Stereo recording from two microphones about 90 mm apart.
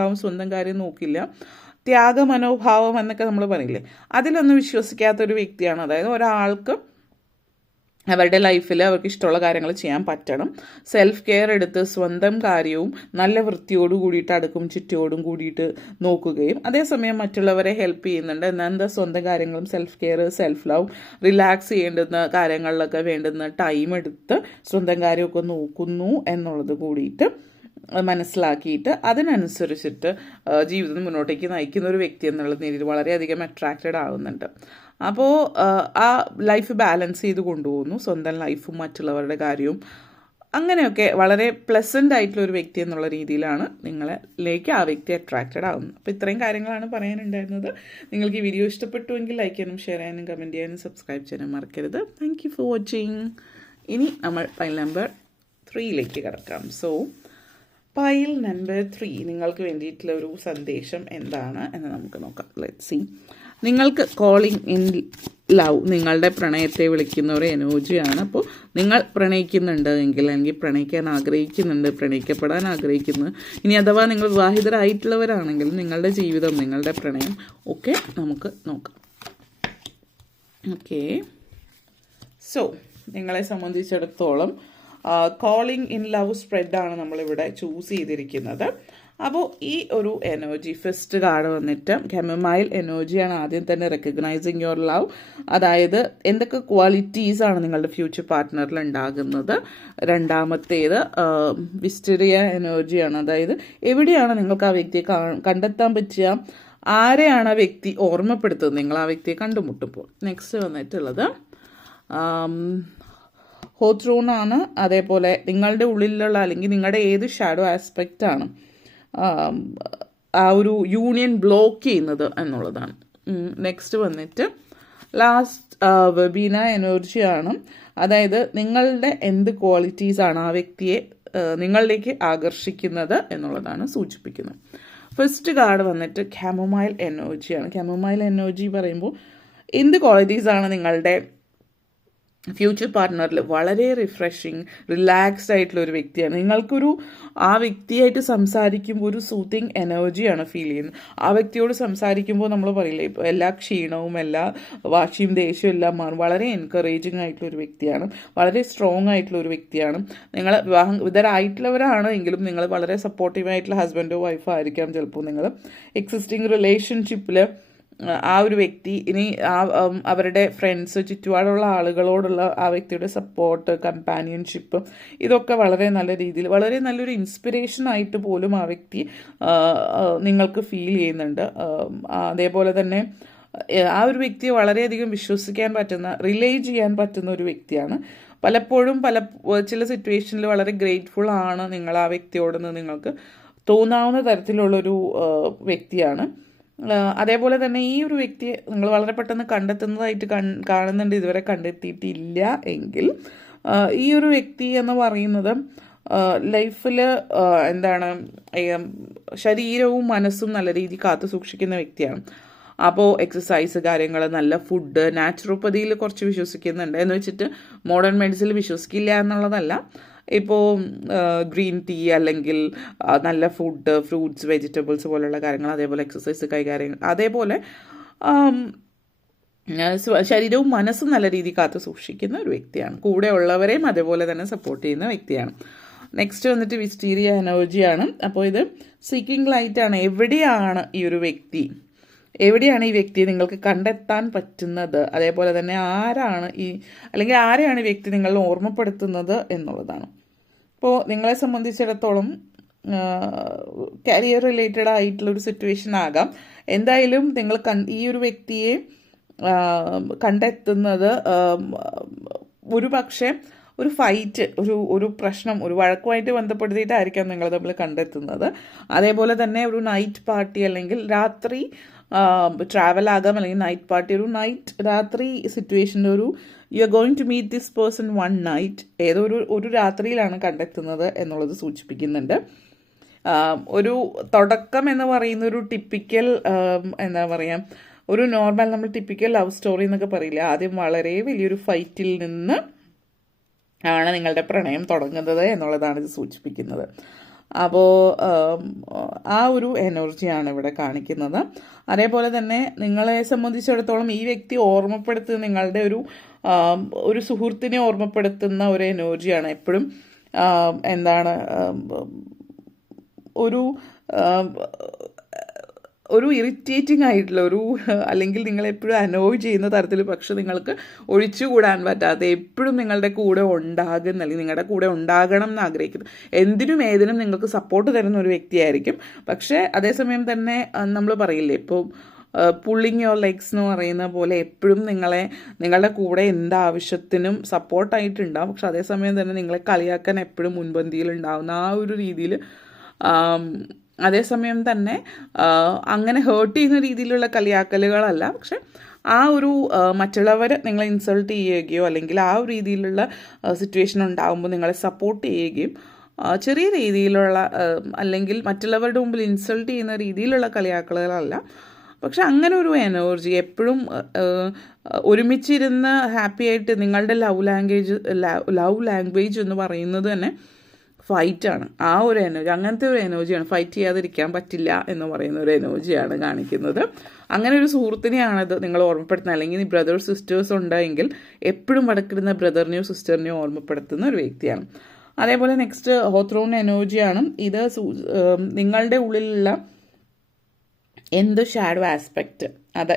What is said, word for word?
അവൻ സ്വന്തം കാര്യം നോക്കില്ല, ത്യാഗമനോഭാവം എന്നൊക്കെ നമ്മൾ പറയില്ലേ, അതിലൊന്നും വിശ്വസിക്കാത്തൊരു വ്യക്തിയാണ്. അതായത് ഒരാൾക്ക് അവരുടെ ലൈഫിൽ അവർക്ക് ഇഷ്ടമുള്ള കാര്യങ്ങൾ ചെയ്യാൻ പറ്റണം, സെൽഫ് കെയർ എടുത്ത് സ്വന്തം കാര്യവും നല്ല വൃത്തിയോട് കൂടിയിട്ട് അടുക്കും ചുറ്റോടും കൂടിയിട്ട് നോക്കുകയും അതേസമയം മറ്റുള്ളവരെ ഹെൽപ്പ് ചെയ്യുന്നുണ്ട്. എന്നാൽ എന്താ സ്വന്തം കാര്യങ്ങളും self care, self love, relax ചെയ്യേണ്ടുന്ന കാര്യങ്ങളിലൊക്കെ വേണ്ടുന്ന ടൈം എടുത്ത് സ്വന്തം കാര്യമൊക്കെ നോക്കുന്നു എന്നുള്ളത് കൂടിയിട്ട് മനസ്സിലാക്കിയിട്ട് അതിനനുസരിച്ചിട്ട് ജീവിതം മുന്നോട്ടേക്ക് നയിക്കുന്ന ഒരു വ്യക്തി എന്നുള്ള രീതിയിൽ വളരെയധികം അട്രാക്റ്റഡ് ആകുന്നുണ്ട്. അപ്പോൾ ആ ലൈഫ് ബാലൻസ് ചെയ്ത് കൊണ്ടുപോകുന്നു, സ്വന്തം ലൈഫും മറ്റുള്ളവരുടെ കാര്യവും അങ്ങനെയൊക്കെ വളരെ പ്ലസൻ്റ് ആയിട്ടുള്ളൊരു വ്യക്തി എന്നുള്ള രീതിയിലാണ് നിങ്ങളിലേക്ക് ആ വ്യക്തി അട്രാക്റ്റഡ് ആകുന്നത്. അപ്പോൾ ഇത്രയും കാര്യങ്ങളാണ് പറയാനുണ്ടായിരുന്നത്. നിങ്ങൾക്ക് ഈ വീഡിയോ ഇഷ്ടപ്പെട്ടുവെങ്കിൽ ലൈക്ക് ചെയ്യാനും ഷെയർ ചെയ്യാനും കമൻറ്റ് ചെയ്യാനും സബ്സ്ക്രൈബ് ചെയ്യാനും മറക്കരുത്. Thank you for watching. ഇനി നമ്മൾ ഫയൽ നമ്പർ ത്രീയിലേക്ക് കിടക്കാം. സോ പൈൽ നമ്പർ ത്രീ നിങ്ങൾക്ക് വേണ്ടിയിട്ടുള്ള ഒരു സന്ദേശം എന്താണ് എന്ന് നമുക്ക് നോക്കാം. Let's see. നിങ്ങൾക്ക് കോളിംഗ് ഇൻ ലവ്, നിങ്ങളുടെ പ്രണയത്തെ വിളിക്കുന്ന ഒരു എനർജിയാണ്. അപ്പോൾ നിങ്ങൾ പ്രണയിക്കുന്നുണ്ട് എങ്കിൽ, അല്ലെങ്കിൽ പ്രണയിക്കാൻ ആഗ്രഹിക്കുന്നുണ്ട്, പ്രണയിക്കപ്പെടാൻ ആഗ്രഹിക്കുന്നു, ഇനി അഥവാ നിങ്ങൾ വിവാഹിതരായിട്ടുള്ളവരാണെങ്കിൽ നിങ്ങളുടെ ജീവിതം, നിങ്ങളുടെ പ്രണയം ഒക്കെ നമുക്ക് നോക്കാം. ഓക്കെ, സോ നിങ്ങളെ സംബന്ധിച്ചിടത്തോളം കോളിംഗ് ഇൻ ലവ് സ്പ്രെഡാണ് നമ്മളിവിടെ ചൂസ് ചെയ്തിരിക്കുന്നത്. അപ്പോൾ ഈ ഒരു എനർജി ഫസ്റ്റ് കാർഡ് വന്നിട്ട് കെമമൈൽ എനർജിയാണ്. ആദ്യം തന്നെ റെക്കഗ്നൈസിങ് യുവർ ലവ്, അതായത് എന്തൊക്കെ ക്വാളിറ്റീസാണ് നിങ്ങളുടെ ഫ്യൂച്ചർ പാർട്ട്ണറിൽ ഉണ്ടാകുന്നത്. രണ്ടാമത്തേത് വിസ്റ്ററിയ എനർജിയാണ്, അതായത് എവിടെയാണ് നിങ്ങൾക്ക് ആ വ്യക്തിയെ കണ്ടെത്താൻ പറ്റുക, ആരെയാണ് ആ വ്യക്തി ഓർമ്മപ്പെടുത്തുന്നത് നിങ്ങൾ ആ വ്യക്തിയെ കണ്ടുമുട്ടുമ്പോൾ. നെക്സ്റ്റ് വന്നിട്ടുള്ളത് ഹോത്രൂണാണ്. അതേപോലെ നിങ്ങളുടെ ഉള്ളിലുള്ള അല്ലെങ്കിൽ നിങ്ങളുടെ ഏത് ഷാഡോ ആസ്പെക്റ്റ് ആണ് ആ ഒരു യൂണിയൻ ബ്ലോക്ക് ചെയ്യുന്നത് എന്നുള്ളതാണ്. നെക്സ്റ്റ് വന്നിട്ട് ലാസ്റ്റ് വെബീന എനർജിയാണ്, അതായത് നിങ്ങളുടെ എന്ത് ക്വാളിറ്റീസാണ് ആ വ്യക്തിയെ നിങ്ങളിലേക്ക് ആകർഷിക്കുന്നത് എന്നുള്ളതാണ് സൂചിപ്പിക്കുന്നത്. ഫസ്റ്റ് കാർഡ് വന്നിട്ട് കെമമൈൽ എനർജിയാണ്. കെമമൈൽ എനർജി പറയുമ്പോൾ എന്ത് ക്വാളിറ്റീസാണ് നിങ്ങളുടെ ഫ്യൂച്ചർ പാർട്ട്ണറിൽ വളരെ റിഫ്രഷിങ്, റിലാക്സ്ഡ് ആയിട്ടുള്ള ഒരു വ്യക്തിയാണ്. നിങ്ങൾക്കൊരു ആ വ്യക്തിയായിട്ട് സംസാരിക്കുമ്പോൾ ഒരു സൂത്തിങ് എനർജിയാണ് ഫീൽ ചെയ്യുന്നത്. ആ വ്യക്തിയോട് സംസാരിക്കുമ്പോൾ നമ്മൾ പറയില്ലേ, ഇപ്പോൾ എല്ലാ ക്ഷീണവും എല്ലാ വാശിയും ദേഷ്യവും എല്ലാം മാറും. വളരെ എൻകറേജിങ് ആയിട്ടുള്ള ഒരു വ്യക്തിയാണ്, വളരെ സ്ട്രോങ് ആയിട്ടുള്ള ഒരു വ്യക്തിയാണ്. നിങ്ങൾ വിവാഹം ഇതരായിട്ടുള്ളവരാണ് എങ്കിലും നിങ്ങൾ വളരെ സപ്പോർട്ടീവ് ആയിട്ടുള്ള ഹസ്ബൻഡോ വൈഫോ ആയിരിക്കാം. ചിലപ്പോൾ നിങ്ങൾ എക്സിസ്റ്റിംഗ് റിലേഷൻഷിപ്പിൽ ആ ഒരു വ്യക്തി ഇനി ആ അവരുടെ ഫ്രണ്ട്സ്, ചുറ്റുപാടുള്ള ആളുകളോടുള്ള ആ വ്യക്തിയുടെ സപ്പോർട്ട്, കമ്പാനിയൻഷിപ്പ് ഇതൊക്കെ വളരെ നല്ല രീതിയിൽ, വളരെ നല്ലൊരു ഇൻസ്പിറേഷൻ ആയിട്ട് പോലും ആ വ്യക്തി നിങ്ങൾക്ക് ഫീൽ ചെയ്യുന്നുണ്ട്. അതേപോലെ തന്നെ ആ ഒരു വ്യക്തിയെ വളരെയധികം വിശ്വസിക്കാൻ പറ്റുന്ന, റിലേ ചെയ്യാൻ പറ്റുന്ന ഒരു വ്യക്തിയാണ്. പലപ്പോഴും പല ചില സിറ്റുവേഷനിൽ വളരെ ഗ്രേറ്റ്ഫുൾ ആണ് നിങ്ങൾ ആ വ്യക്തിയോടെന്ന് നിങ്ങൾക്ക് തോന്നാവുന്ന തരത്തിലുള്ളൊരു വ്യക്തിയാണ്. അതേപോലെ തന്നെ ഈ ഒരു വ്യക്തിയെ നിങ്ങൾ വളരെ പെട്ടെന്ന് കണ്ടെത്തുന്നതായിട്ട് കാണുന്നുണ്ട്. ഇതുവരെ കണ്ടെത്തിയിട്ടില്ല എങ്കിൽ ഈ ഒരു വ്യക്തി എന്ന് പറയുന്നത് ലൈഫിൽ എന്താണ് ശരീരവും മനസ്സും നല്ല രീതിയിൽ കാത്തു സൂക്ഷിക്കുന്ന വ്യക്തിയാണ്. അപ്പോൾ എക്സസൈസ് കാര്യങ്ങൾ, നല്ല ഫുഡ്, നാച്ചുറോപ്പതിയിൽ കുറച്ച് വിശ്വസിക്കുന്നുണ്ട്. എന്ന് വെച്ചിട്ട് മോഡേൺ മെഡിസിനിൽ വിശ്വസിക്കില്ല എന്നുള്ളതല്ല. ഇപ്പോൾ ഗ്രീൻ ടീ അല്ലെങ്കിൽ നല്ല ഫുഡ്, ഫ്രൂട്ട്സ്, വെജിറ്റബിൾസ് പോലുള്ള കാര്യങ്ങൾ, അതേപോലെ എക്സസൈസ് കൈകാര്യം, അതേപോലെ ശരീരവും മനസ്സും നല്ല രീതിയിൽ കാത്തു സൂക്ഷിക്കുന്ന ഒരു വ്യക്തിയാണ്. കൂടെ ഉള്ളവരെയും അതേപോലെ തന്നെ സപ്പോർട്ട് ചെയ്യുന്ന വ്യക്തിയാണ്. നെക്സ്റ്റ് വന്നിട്ട് വിസ്റ്റീരിയ എനർജിയാണ്. അപ്പോൾ ഇത് സീക്കിംഗ് ലൈറ്റ് ആണ്. എവിടെയാണ് ഈ ഒരു വ്യക്തി, എവിടെയാണ് ഈ വ്യക്തിയെ നിങ്ങൾക്ക് കണ്ടെത്താൻ പറ്റുന്നത്, അതേപോലെ തന്നെ ആരാണ് ഈ അല്ലെങ്കിൽ ആരെയാണ് ഈ വ്യക്തി നിങ്ങളെ ഓർമ്മപ്പെടുത്തുന്നത് എന്നുള്ളതാണ്. ഇപ്പോൾ നിങ്ങളെ സംബന്ധിച്ചിടത്തോളം കരിയർ റിലേറ്റഡ് ആയിട്ടുള്ളൊരു സിറ്റുവേഷൻ ആകാം. എന്തായാലും നിങ്ങൾ ഈ ഒരു വ്യക്തിയെ കണ്ടെത്തുന്നത് ഒരു പക്ഷേ ഒരു ഫൈറ്റ്, ഒരു ഒരു പ്രശ്നം, ഒരു വഴക്കുമായിട്ട് ബന്ധപ്പെടുത്തിയിട്ടായിരിക്കാം നിങ്ങൾ തമ്മിൽ കണ്ടെത്തുന്നത്. അതേപോലെ തന്നെ ഒരു നൈറ്റ് പാർട്ടി അല്ലെങ്കിൽ രാത്രി ട്രാവൽ ആകാം, അല്ലെങ്കിൽ നൈറ്റ് പാർട്ടി, ഒരു നൈറ്റ് രാത്രി സിറ്റുവേഷൻ്റെ ഒരു you are going to meet this person one night, ഏതോ ഒരു ഒരു രാത്രിയിലാണ് കണ്ടെത്തുന്നത് എന്നുള്ളത് സൂചിപ്പിക്കുന്നുണ്ട്. ഒരു തുടക്കം എന്ന് പറയുന്ന ഒരു ടിപ്പിക്കൽ എന്താ പറയുക, ഒരു നോർമൽ നമ്മൾ ടിപ്പിക്കൽ ലവ് സ്റ്റോറി എന്നൊക്കെ പറയില്ല, ആദ്യം വളരെ വലിയൊരു ഫൈറ്റിൽ നിന്ന് ആണ് നിങ്ങളുടെ പ്രണയം തുടങ്ങുന്നത് എന്നുള്ളതാണ് ഇത് സൂചിപ്പിക്കുന്നത്. അപ്പോൾ ആ ഒരു എനർജിയാണ് ഇവിടെ കാണിക്കുന്നത്. അതേപോലെ തന്നെ നിങ്ങളെ സംബന്ധിച്ചിടത്തോളം ഈ വ്യക്തി ഓർമ്മപ്പെടുത്തുന്ന നിങ്ങളുടെ ഒരു ഒരു സുഹൃത്തിനെ ഓർമ്മപ്പെടുത്തുന്ന ഒരു എനർജിയാണ്. എപ്പോഴും എന്താണ് ഒരു ഒരു ഇറിറ്റേറ്റിംഗ് ആയിട്ടുള്ള ഒരു, അല്ലെങ്കിൽ നിങ്ങളെപ്പോഴും അനോയ് ചെയ്യുന്ന തരത്തിൽ, പക്ഷെ നിങ്ങൾക്ക് ഒഴിച്ചുകൂടാൻ പറ്റാത്ത, എപ്പോഴും നിങ്ങളുടെ കൂടെ ഉണ്ടാകുന്ന, അല്ലെങ്കിൽ നിങ്ങളുടെ കൂടെ ഉണ്ടാകണം എന്ന് ആഗ്രഹിക്കുന്നത്, എന്തിനും ഏതിനും നിങ്ങൾക്ക് സപ്പോർട്ട് തരുന്ന ഒരു വ്യക്തിയായിരിക്കും. പക്ഷേ അതേസമയം തന്നെ നമ്മൾ പറയില്ലേ, ഇപ്പോൾ പുള്ളിങ് യുവർ ലെഗ്സ് എന്ന് പറയുന്ന പോലെ എപ്പോഴും നിങ്ങളെ നിങ്ങളുടെ കൂടെ എന്താവശ്യത്തിനും സപ്പോർട്ടായിട്ടുണ്ടാവും. പക്ഷെ അതേസമയം തന്നെ നിങ്ങളെ കളിയാക്കാൻ എപ്പോഴും മുൻപന്തിയിൽ ഉണ്ടാവുന്ന ആ ഒരു രീതിയിൽ, അതേസമയം തന്നെ അങ്ങനെ ഹേർട്ട് ചെയ്യുന്ന രീതിയിലുള്ള കളിയാക്കലുകളല്ല, പക്ഷെ ആ ഒരു മറ്റുള്ളവർ നിങ്ങളെ ഇൻസൾട്ട് ചെയ്യുകയോ അല്ലെങ്കിൽ ആ ഒരു രീതിയിലുള്ള സിറ്റുവേഷൻ ഉണ്ടാകുമ്പോൾ നിങ്ങളെ സപ്പോർട്ട് ചെയ്യുകയും, ചെറിയ രീതിയിലുള്ള അല്ലെങ്കിൽ മറ്റുള്ളവരുടെ മുമ്പിൽ ഇൻസൾട്ട് ചെയ്യുന്ന രീതിയിലുള്ള കളിയാക്കലുകളല്ല, പക്ഷെ അങ്ങനെ ഒരു എനർജി എപ്പോഴും ഒരുമിച്ചിരുന്ന് ഹാപ്പി ആയിട്ട്, നിങ്ങളുടെ ലവ് ലാംഗ്വേജ് ലവ് ലാംഗ്വേജ് എന്ന് പറയുന്നത് തന്നെ ഫൈറ്റാണ്. ആ ഒരു എനർജി, അങ്ങനത്തെ ഒരു എനർജിയാണ്. ഫൈറ്റ് ചെയ്യാതിരിക്കാൻ പറ്റില്ല എന്ന് പറയുന്ന ഒരു എനർജിയാണ് കാണിക്കുന്നത്. അങ്ങനെ ഒരു സുഹൃത്തിനെയാണത് നിങ്ങൾ ഓർമ്മപ്പെടുത്തുന്നത്. അല്ലെങ്കിൽ ഈ ബ്രദർ സിസ്റ്റേഴ്സ് ഉണ്ടെങ്കിൽ എപ്പോഴും വടക്കിടുന്ന ബ്രദറിനെയോ സിസ്റ്ററിനെയോ ഓർമ്മപ്പെടുത്തുന്ന ഒരു വ്യക്തിയാണ്. അതേപോലെ നെക്സ്റ്റ് ഹോത്രോൺ എനർജിയാണ്. ഇത് നിങ്ങളുടെ ഉള്ളിലുള്ള എന്ത് ഷാഡോ ആസ്പെക്റ്റ്, അത്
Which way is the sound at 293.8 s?
15° right (ahead or behind).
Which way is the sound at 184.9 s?
Centre (ahead or behind).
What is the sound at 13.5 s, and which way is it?
Speech, 35° left (ahead or behind).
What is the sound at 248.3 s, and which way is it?
Speech, 20° left (ahead or behind).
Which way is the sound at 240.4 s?
Centre (ahead or behind).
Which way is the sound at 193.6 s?
15° left (ahead or behind).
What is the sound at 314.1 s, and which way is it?
Speech, 25° left (ahead or behind).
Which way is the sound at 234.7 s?
25° left (ahead or behind).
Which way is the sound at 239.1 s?
45° left (ahead or behind).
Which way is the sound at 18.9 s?
35° left (ahead or behind).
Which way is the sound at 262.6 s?
35° left (ahead or behind).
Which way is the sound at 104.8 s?
45° left (ahead or behind).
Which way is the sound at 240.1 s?
15° left (ahead or behind).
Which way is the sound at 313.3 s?
50° left (ahead or behind).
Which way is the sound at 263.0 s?
15° left (ahead or behind).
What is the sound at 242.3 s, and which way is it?
Speech, 20° left (ahead or behind).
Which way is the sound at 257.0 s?
20° left (ahead or behind).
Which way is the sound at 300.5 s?
40° left (ahead or behind).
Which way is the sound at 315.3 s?
5° left (ahead or behind).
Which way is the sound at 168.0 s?
Centre (ahead or behind).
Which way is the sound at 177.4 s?
25° left (ahead or behind).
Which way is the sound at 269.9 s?
5° left (ahead or behind).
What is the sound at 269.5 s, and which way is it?
Speech, 20° left (ahead or behind).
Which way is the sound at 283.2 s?
20° left (ahead or behind).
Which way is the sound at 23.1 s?
Centre (ahead or behind).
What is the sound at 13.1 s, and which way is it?
Speech, 20° left (ahead or behind).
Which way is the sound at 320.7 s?
Centre (ahead or behind).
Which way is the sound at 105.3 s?
65° left (ahead or behind).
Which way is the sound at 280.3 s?
20° left (ahead or behind).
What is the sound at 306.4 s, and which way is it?
Speech, 10° right (ahead or behind).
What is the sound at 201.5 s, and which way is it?
Speech, 15° left (ahead or behind).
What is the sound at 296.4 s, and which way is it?
Speech, 45° left (ahead or behind).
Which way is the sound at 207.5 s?
Centre (ahead or behind).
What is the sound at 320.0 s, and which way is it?
Speech, 20° left (ahead or behind).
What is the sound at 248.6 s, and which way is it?
Speech, 40° left (ahead or behind).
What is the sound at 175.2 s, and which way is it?
Speech, 15° left (ahead or behind).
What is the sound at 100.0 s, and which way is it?
Speech, 30° left (ahead or behind).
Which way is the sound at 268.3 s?
40° left (ahead or behind).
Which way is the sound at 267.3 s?
15° left (ahead or behind).